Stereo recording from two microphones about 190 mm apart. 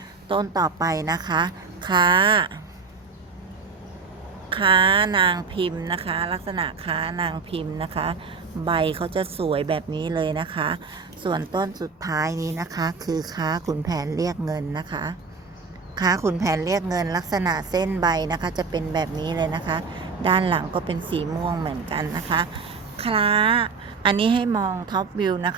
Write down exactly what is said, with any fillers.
ต้นต่อไปนะคะค้าค้านางพิมพ์นะคะลักษณะค้านางพิมพ์นะคะใบเขาจะสวยแบบนี้เลยนะคะส่วนต้นสุดท้ายนี้นะคะคือค้าขุนแผนเรียกเงินนะคะค้าขุนแผนเรียกเงินลักษณะเส้นใบนะคะจะเป็นแบบนี้เลยนะคะด้านหลังก็เป็นสีม่วงเหมือนกันนะคะคล้าอันนี้ให้มองท็อปวิวนะคะ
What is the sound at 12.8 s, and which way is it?
A woman's voice, 20° right (ahead or behind).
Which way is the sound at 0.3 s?
20° right (ahead or behind).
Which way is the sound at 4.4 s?
25° right (ahead or behind).